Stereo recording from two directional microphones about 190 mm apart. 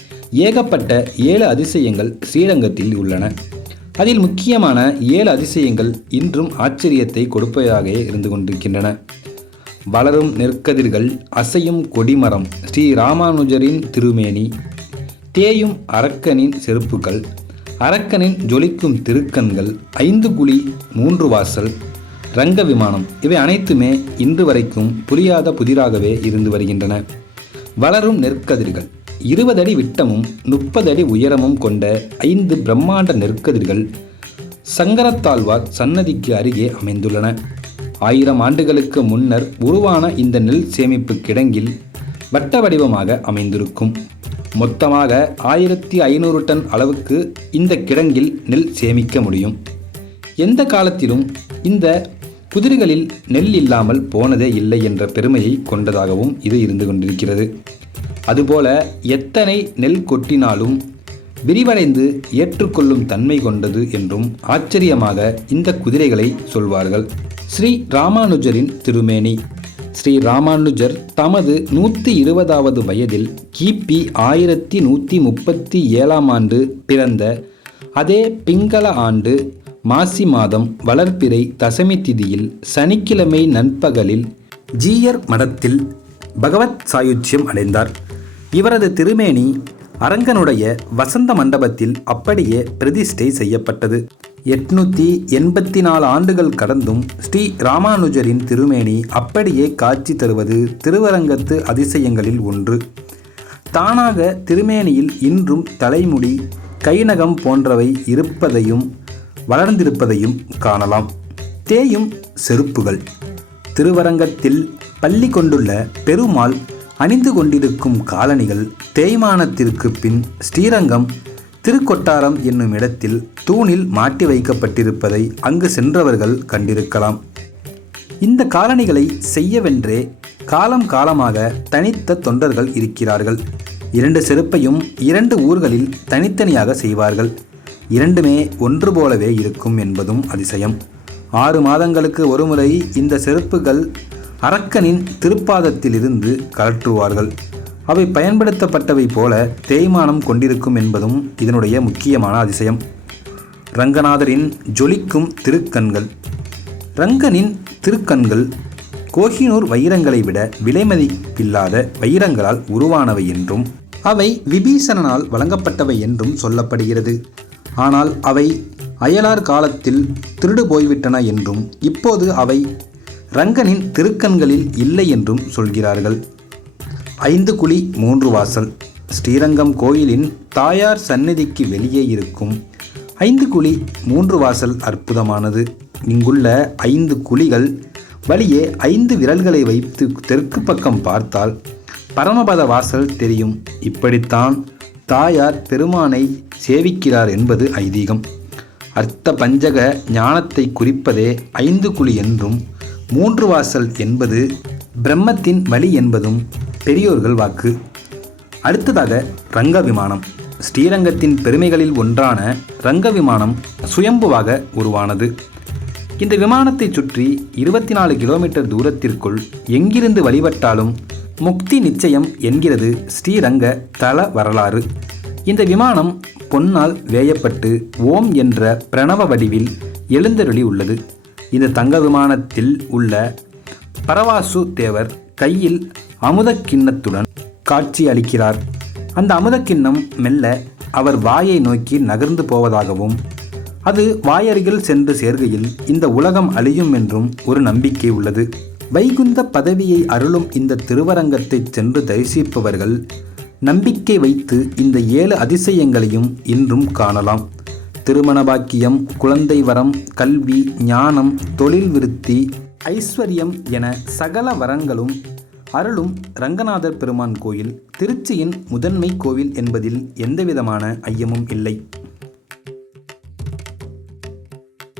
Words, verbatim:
ஏகப்பட்ட ஏழு அதிசயங்கள் ஸ்ரீரங்கத்தில் உள்ளன. அதில் முக்கியமான ஏழு அதிசயங்கள் இன்றும் ஆச்சரியத்தை கொடுப்பதாக இருந்து கொண்டிருக்கின்றன. வளரும் நெற்கதிர்கள், அசையும் கொடிமரம், ஸ்ரீ ராமானுஜரின் திருமேனி, தேயும் அரக்கனின் செருப்புகள், அரக்கனின் ஜொலிக்கும் திருக்கண்கள், ஐந்து குழி மூன்று வாசல், ரங்க விமானம், இவை அனைத்துமே இன்று வரைக்கும் புரியாத புதிராகவே இருந்து வருகின்றன. வளரும் நெற்கதிர்கள் இருபது அடி விட்டமும் முப்பது அடி உயரமும் கொண்ட ஐந்து பிரம்மாண்ட நெற்கதிர்கள் சங்கரத்தாழ்வார் சன்னதிக்கு அருகே அமைந்துள்ளன. ஆயிரம் ஆண்டுகளுக்கு முன்னர் உருவான இந்த நெல் சேமிப்பு கிடங்கில் வட்ட வடிவமாக அமைந்திருக்கும். மொத்தமாக ஆயிரத்தி ஐநூறு டன் அளவுக்கு இந்த கிடங்கில் நெல் சேமிக்க முடியும். எந்த காலத்திலும் இந்த குதிரைகளில் நெல் இல்லாமல் போனதே இல்லை என்ற பெருமையை கொண்டதாகவும் இது இருந்து கொண்டிருக்கிறது. அதுபோல எத்தனை நெல் கொட்டினாலும் விரிவடைந்து ஏற்றுக்கொள்ளும் தன்மை கொண்டது என்றும் ஆச்சரியமாக இந்த குதிரைகளை சொல்வார்கள். ஸ்ரீ ராமானுஜரின் திருமேனி. ஸ்ரீ ராமானுஜர் தமது நூற்றி இருபதாவது வயதில் கிபி ஆயிரத்தி நூற்றி முப்பத்தி ஏழாம் ஆண்டு பிறந்த அதே பிங்கள ஆண்டு மாசி மாதம் வளர்ப்பிறை தசமி திதியில் சனிக்கிழமை நண்பகலில் ஜீயர் மடத்தில் பகவத் சாயுச்சியம் அடைந்தார். இவரது திருமேனி அரங்கனுடைய வசந்த மண்டபத்தில் அப்படியே பிரதிஷ்டை செய்யப்பட்டது. எட்நூற்றி எண்பத்தி நாலு ஆண்டுகள் கடந்தும் ஸ்ரீ ராமானுஜரின் திருமேனி அப்படியே காட்சி தருவது திருவரங்கத்து அதிசயங்களில் ஒன்று. தானாக திருமேனியில் இன்றும் தலைமுடி, கைநகம் போன்றவை இருப்பதையும் வளர்ந்திருப்பதையும் காணலாம். தேயும் செருப்புகள். திருவரங்கத்தில் பள்ளி கொண்டுள்ள பெருமாள் அணிந்து கொண்டிருக்கும் காலணிகள் தேய்மானத்திற்கு பின் ஸ்ரீரங்கம் திருக்கொட்டாரம் என்னும் இடத்தில் தூணில் மாட்டி வைக்கப்பட்டிருப்பதை அங்கு சென்றவர்கள் கண்டிருக்கலாம். இந்த காலணிகளை செய்யவென்றே காலம் காலமாக தனித்த தொண்டர்கள் இருக்கிறார்கள். இரண்டு செருப்பையும் இரண்டு ஊர்களில் தனித்தனியாக செய்வார்கள். இரண்டுமே ஒன்று போலவே இருக்கும் என்பதும் அதிசயம். ஆறு மாதங்களுக்கு ஒருமுறை இந்த செருப்புகள் அரக்கனின் திருப்பாதத்திலிருந்து கழற்றுவார்கள். அவை பயன்படுத்தப்பட்டவை போல தேய்மானம் கொண்டிருக்கும் என்பதும் இதனுடைய முக்கியமான அதிசயம். ரங்கநாதரின் ஜொலிக்கும் திருக்கண்கள். ரங்கனின் திருக்கண்கள் கோஹினூர் வைரங்களை விட விலைமதிப்பில்லாத வைரங்களால் உருவானவை என்றும் அவை விபீஷணனால் வழங்கப்பட்டவை என்றும் சொல்லப்படுகிறது. ஆனால் அவை அயலார் காலத்தில் திருடு போய்விட்டன என்றும் இப்போது அவை ரங்கனின் திருக்கண்களில் இல்லை என்றும் சொல்கிறார்கள். ஐந்து குழி மூன்று வாசல். ஸ்ரீரங்கம் கோயிலின் தாயார் சந்நிதிக்கு வெளியே இருக்கும் ஐந்து குழி மூன்று வாசல் அற்புதமானது. இங்குள்ள ஐந்து குழிகள் வழியே ஐந்து விரல்களை வைத்து தெற்கு பக்கம் பார்த்தால் பரமபத வாசல் தெரியும். இப்படித்தான் தாயார் பெருமானை சேவிக்கிறார் என்பது ஐதீகம். அர்த்த பஞ்சக ஞானத்தை குறிப்பதே ஐந்து குழி என்றும் மூன்று வாசல் என்பது பிரம்மத்தின் வழி என்பதும் பெரியோர்கள் வாக்கு. அடுத்ததாக ரங்க விமானம். ஸ்ரீரங்கத்தின் பெருமைகளில் ஒன்றான ரங்க விமானம் சுயம்புவாக உருவானது. இந்த விமானத்தை சுற்றி இருபத்தி நாலு கிலோமீட்டர் தூரத்திற்குள் எங்கிருந்து வழிபட்டாலும் முக்தி நிச்சயம் என்கிறது ஸ்ரீரங்க தல வரலாறு. இந்த விமானம் பொன்னால் வேயப்பட்டு ஓம் என்ற பிரணவ வடிவில் எழுந்தருளி உள்ளது. இந்த தங்க விமானத்தில் உள்ள பரவாசு தேவர் கையில் அமுத கிண்ணத்துடன் காட்சி அளிக்கிறார். அந்த அமுத கிண்ணம் மெல்ல அவர் வாயை நோக்கி நகர்ந்து போவதாகவும் அது வாயருகில் சென்று சேர்கையில் இந்த உலகம் அழியும் என்றும் ஒரு நம்பிக்கை உள்ளது. வைகுந்த பதவியை அருளும் இந்த திருவரங்கத்தை சென்று தரிசிப்பவர்கள் நம்பிக்கை வைத்து இந்த ஏழு அதிசயங்களையும் இன்றும் காணலாம். திருமண பாக்கியம், குழந்தை வரம், கல்வி, ஞானம், தொழில் விருத்தி, ஐஸ்வர்யம் என சகல வரங்களும் அருளும் ரங்கநாதர் பெருமான் கோயில் திருச்சியின் முதன்மை கோவில் என்பதில் எந்தவிதமான ஐயமும் இல்லை.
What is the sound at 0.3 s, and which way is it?
Speech, 25° left (ahead or behind).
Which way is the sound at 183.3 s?
10° left (ahead or behind).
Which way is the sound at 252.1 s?
15° left (ahead or behind).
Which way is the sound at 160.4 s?
15° left (ahead or behind).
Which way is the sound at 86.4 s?
15° left (ahead or behind).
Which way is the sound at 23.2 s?
25° left (ahead or behind).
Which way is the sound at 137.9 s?
15° left (ahead or behind).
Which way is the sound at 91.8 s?
15° left (ahead or behind).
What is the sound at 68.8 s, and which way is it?
Speech, 25° left (ahead or behind).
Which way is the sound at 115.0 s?
15° left (ahead or behind).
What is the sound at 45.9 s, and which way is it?
Speech, 25° left (ahead or behind).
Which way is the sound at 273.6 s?
Centre (ahead or behind).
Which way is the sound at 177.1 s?
15° left (ahead or behind).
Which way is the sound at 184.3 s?
15° left (ahead or behind).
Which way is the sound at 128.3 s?
15° left (ahead or behind).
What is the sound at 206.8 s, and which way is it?
Speech, 15° left (ahead or behind).